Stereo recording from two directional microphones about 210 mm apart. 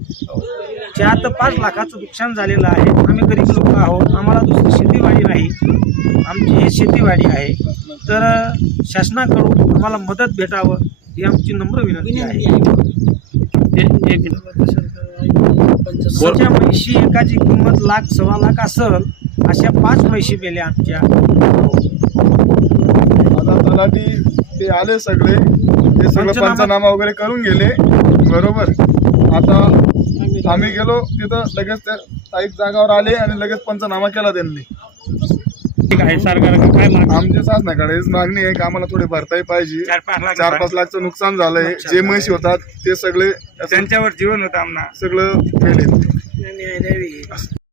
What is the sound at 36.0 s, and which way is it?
Speech, 50° right (ahead or behind).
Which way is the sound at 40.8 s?
10° left (ahead or behind).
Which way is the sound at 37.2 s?
10° left (ahead or behind).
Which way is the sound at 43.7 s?
50° left (ahead or behind).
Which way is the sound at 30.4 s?
10° left (ahead or behind).